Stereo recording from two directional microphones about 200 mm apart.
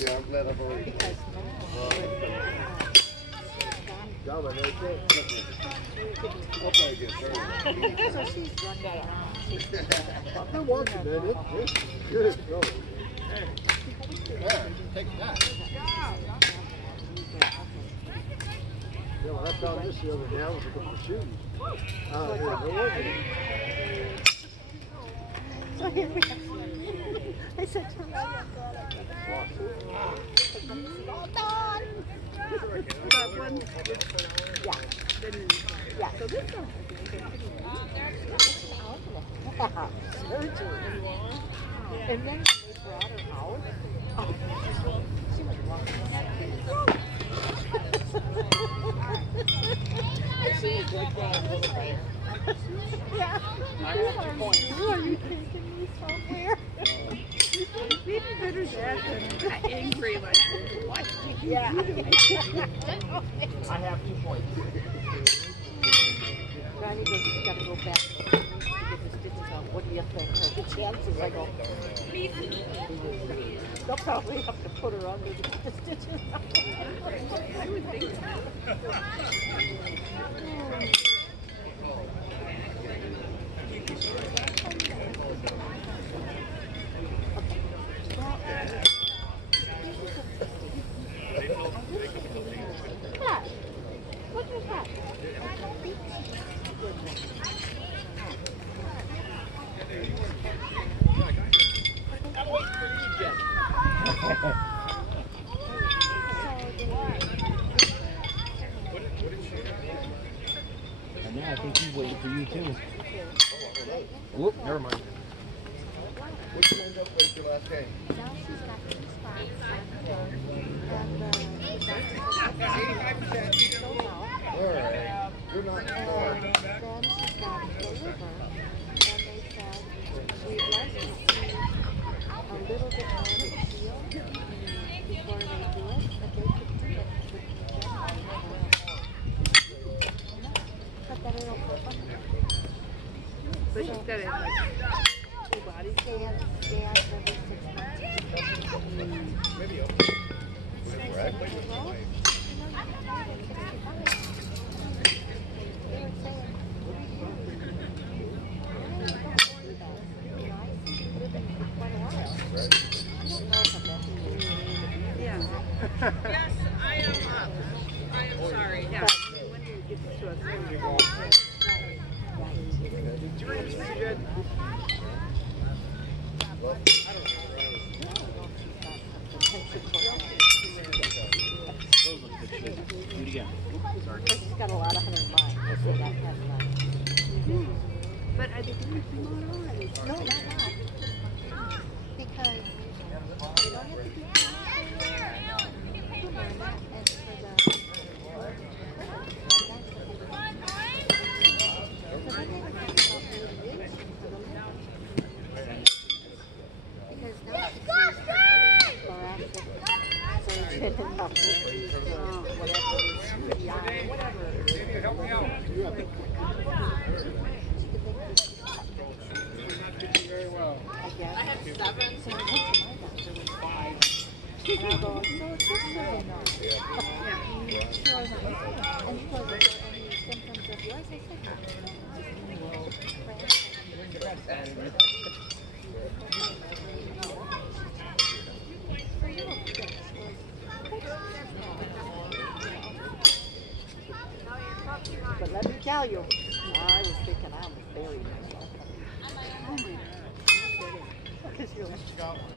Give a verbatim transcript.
So she's run that out. I've been watching, man. It's, it's good. Go. Yeah, take that. Yeah, when I found this the other day, I was looking for shoes. Uh, here, where was it? So here we go. I said to him, oh, all done. That one, yeah. Yeah, so this one. Yeah, surgery. And then when they brought her out, oh, she was walking that thing. And she was like, yeah. I have two points. Who are you taking me somewhere? Maybe better that than angry like, what did you yeah. do? I have two points. Ronnie goes, she's got to go back to get the stitches out. What do you think? The chances, I go, they'll probably have to put her under to get the stitches out. I would think so. What was that? I'm waiting for you, Jen. And now I think he's waiting for you too. Whoop, never mind. What did you end up with your last game? Now she's got two spots. And uh, eighty-five percent. Alright. You're not smart. And then she's got to go with her. And they said we'd like to see a little bit more of the feel before they do it, but they could do it with the But then it'll go up. So she's got it like two body scans, scans every six months. Maybe okay. Correct. Yes, I am up. I am sorry. Yeah. When do you get to us? Did you read this yet? Well, I don't know. Those look good. Do it again. Sorry. She's got a lot of honey in mind. So that has none. But I think you can go on. No, not that. Because they don't have to be I had seven, so I went to my doctor with five. And I go, so it's just so you know. Yeah. She was like, and she goes, are there any symptoms of yours? I said, no. For you, yes. But let me tell you, I was thinking I was buried myself. Oh my God. Because you're like,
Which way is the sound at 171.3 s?
20° right (ahead or behind).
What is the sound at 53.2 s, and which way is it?
Hubbub, 10° left (ahead or behind).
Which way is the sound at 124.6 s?
50° left (ahead or behind).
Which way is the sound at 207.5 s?
15° right (ahead or behind).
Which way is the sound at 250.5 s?
10° right (ahead or behind).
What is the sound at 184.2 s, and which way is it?
Speech, 15° left (ahead or behind).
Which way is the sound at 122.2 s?
60° left (ahead or behind).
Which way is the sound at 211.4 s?
50° left (ahead or behind).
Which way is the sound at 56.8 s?
60° left (ahead or behind).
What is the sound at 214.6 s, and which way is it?
Speech, 50° left (ahead or behind).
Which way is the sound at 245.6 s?
15° left (ahead or behind).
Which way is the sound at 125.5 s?
55° left (ahead or behind).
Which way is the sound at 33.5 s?
60° left (ahead or behind).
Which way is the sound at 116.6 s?
50° right (ahead or behind).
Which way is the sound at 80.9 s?
30° right (ahead or behind).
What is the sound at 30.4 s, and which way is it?
Clink, 15° right (ahead or behind).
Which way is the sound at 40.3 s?
15° left (ahead or behind).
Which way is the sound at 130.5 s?
Centre (ahead or behind).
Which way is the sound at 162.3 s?
55° left (ahead or behind).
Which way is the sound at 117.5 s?
45° left (ahead or behind).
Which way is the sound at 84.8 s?
60° left (ahead or behind).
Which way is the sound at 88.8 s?
35° right (ahead or behind).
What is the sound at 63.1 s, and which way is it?
Speech, 15° left (ahead or behind).